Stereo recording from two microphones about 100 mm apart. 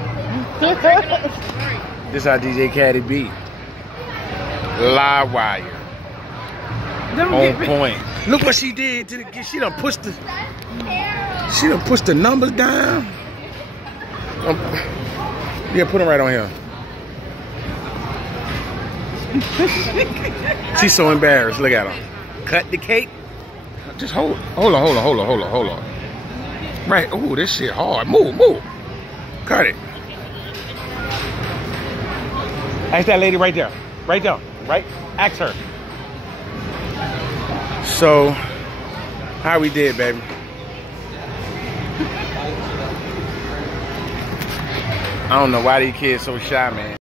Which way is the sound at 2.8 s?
25° right (ahead or behind).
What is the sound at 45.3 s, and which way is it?
Speech, 20° right (ahead or behind).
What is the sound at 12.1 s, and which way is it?
Speech, 45° right (ahead or behind).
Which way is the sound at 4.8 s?
5° right (ahead or behind).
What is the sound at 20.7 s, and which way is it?
Speech, 20° left (ahead or behind).